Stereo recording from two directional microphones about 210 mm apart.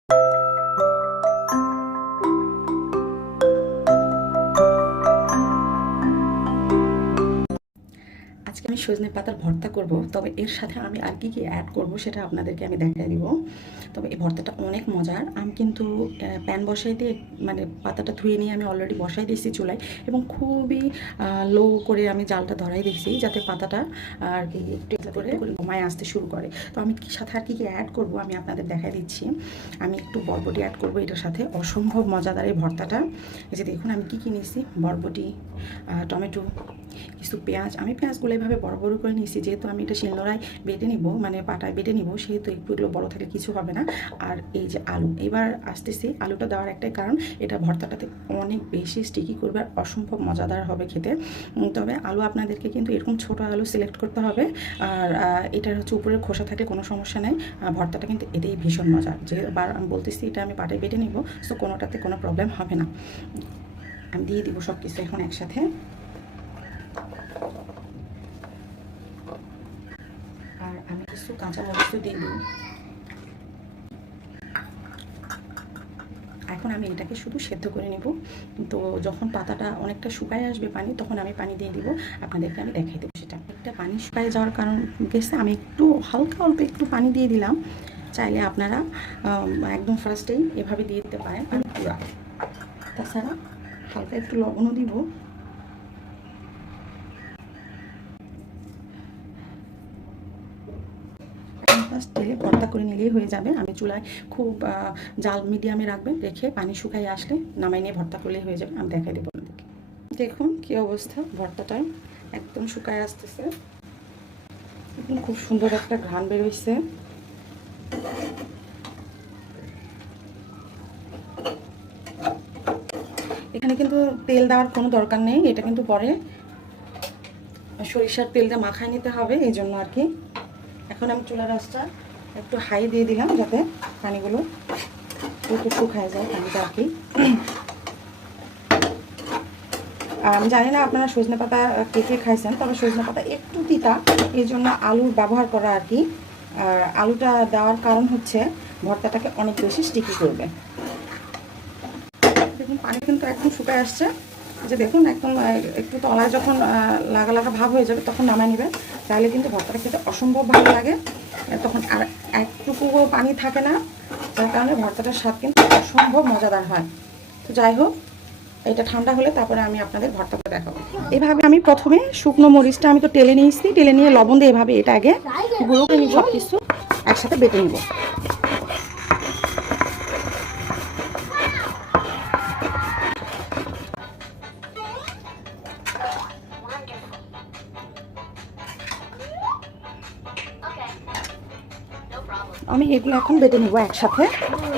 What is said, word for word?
আজকে আমি সজনে পাতার ভর্তা করব, তবে এর সাথে আমি আর কি কি অ্যাড করব সেটা আপনাদেরকে আমি দেখাই দিব। তবে এই ভর্তাটা অনেক মজার। আমি কিন্তু প্যান বসাই দিয়ে মানে পাতাটা ধুয়ে নিয়ে আমি অলরেডি বসাই দিয়েছি চুলায়, এবং খুবই লো করে আমি জালটা ধরাই দিয়েছি যাতে পাতাটা আর কি একটু করে কমায় আসতে শুরু করে। তো আমি সাথে আর কি কি অ্যাড করব আমি আপনাদের দেখাই দিচ্ছি। আমি একটু বরবটি অ্যাড করব এটার সাথে। অসম্ভব মজাদার এই ভর্তাটা। এই যে দেখুন আমি কী কী নিয়েছি, বরবটি, টমেটো, কিছু পেঁয়াজ। আমি পেঁয়াজগুলো এভাবে বড় বড় করে নিয়েছি, যেহেতু আমি এটা শিলনোড়ায় বেটে নিব, মানে পাটায় বেটে নিব, সেহেতু একটুগুলো বড় থাকলে কিছু হবে না। আর এই যে আলু, এবার আসতেছি আলুটা দেওয়ার একটাই কারণ, এটা ভর্তাটাতে অনেক বেশি স্টিকি করবে আর অসম্ভব মজাদার হবে খেতে। তবে আলু আপনাদেরকে কিন্তু এরকম ছোটো আলু সিলেক্ট করতে হবে। আর এটার হচ্ছে উপরের খোসা থাকলে কোনো সমস্যা নেই, ভর্তাটা কিন্তু এটাই ভীষণ মজার। যে বার আমি বলতেছি এটা আমি পাটায় বেটে নিব, সো কোনোটাতে কোনো প্রবলেম হবে না। আমি দিয়ে দিব সব কিছু এখন একসাথে। আর আমি কিছু কাঁচা মরিচও দিয়ে দিই। এখন আমি এটাকে শুধু সেদ্ধ করে নেব। তো যখন পাতাটা অনেকটা শুকায় আসবে পানি, তখন আমি পানি দিয়ে দিব, আপনাদেরকে আমি দেখাই দেবো সেটা। একটা পানি শুকায় যাওয়ার কারণ গেছে আমি একটু হালকা অল্প একটু পানি দিয়ে দিলাম। চাইলে আপনারা একদম ফার্স্টেই এভাবে দিয়ে দিতে পারেন। আমি পুরা তাছাড়া হালকা একটু লবণও দিব। তেলে ভর্তা করে নিলেই হয়ে যাবে। আমি চুলায় খুব জাল মিডিয়ামে রাখবেন, রেখে পানি শুকাই আসলে নামাই নিয়ে ভর্তা করলেই হয়ে যাবে। আমি দেখাই দেবো আপনাদেরকে। দেখুন কী অবস্থা, ভর্তাটাই একদম শুকায় আসতেছে। একদম খুব সুন্দর একটা ঘ্রাণ বেরোইছে। এখানে কিন্তু তেল দেওয়ার কোনো দরকার নেই, এটা কিন্তু পরে সরিষার তেলটা মাখায় নিতে হবে, এই জন্য আর কি। এখন আমি চুলার আঁচটা একটু হাই দিয়ে দিলাম যাতে পানিগুলো একটু শুকায় যায় পানিটা আর কি। আর আমি জানি না আপনারা সজনে পাতা কেটে খাইছেন, তবে সজনে পাতা একটু তিতা, এই জন্য আলু ব্যবহার করা আর কি। আর আলুটা দেওয়ার কারণ হচ্ছে ভর্তাটাকে অনেক বেশি স্টিকি করবে। দেখুন পানি কিন্তু একদম শুকায় আসছে। যে দেখুন একদম একটু তলায় যখন লাগা লাগা ভাব হয়ে যাবে তখন নামায় নেবেন, তাহলে কিন্তু ভর্তাটা খেতে অসম্ভব ভালো লাগে। তখন আর একটুকু পানি থাকে না, যার কারণে ভর্তাটার স্বাদ কিন্তু অসম্ভব মজাদার হয়। তো যাই হোক, এটা ঠান্ডা হলে তারপরে আমি আপনাদের ভর্তাটা দেখাবো। এভাবে আমি প্রথমে শুকনো মরিচটা আমি তো টেলে নিয়েছি, টেলে নিয়ে লবণ দিয়ে এভাবে এটা আগে গুঁড়ো করে নিব, সব কিছু একসাথে বেটে নিব। আমি এগুলো এখন বেটে নিব একসাথে।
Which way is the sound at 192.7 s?
30° right (ahead or behind).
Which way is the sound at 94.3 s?
45° right (ahead or behind).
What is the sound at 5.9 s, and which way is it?
Music, centre (ahead or behind).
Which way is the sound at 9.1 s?
45° right (ahead or behind).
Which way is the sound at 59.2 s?
45° right (ahead or behind).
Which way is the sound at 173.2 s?
35° right (ahead or behind).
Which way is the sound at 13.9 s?
50° right (ahead or behind).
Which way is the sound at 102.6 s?
40° right (ahead or behind).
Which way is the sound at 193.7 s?
5° right (ahead or behind).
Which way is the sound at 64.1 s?
50° right (ahead or behind).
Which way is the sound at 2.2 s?
Centre (ahead or behind).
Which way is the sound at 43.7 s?
50° right (ahead or behind).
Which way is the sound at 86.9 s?
50° right (ahead or behind).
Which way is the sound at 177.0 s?
15° right (ahead or behind).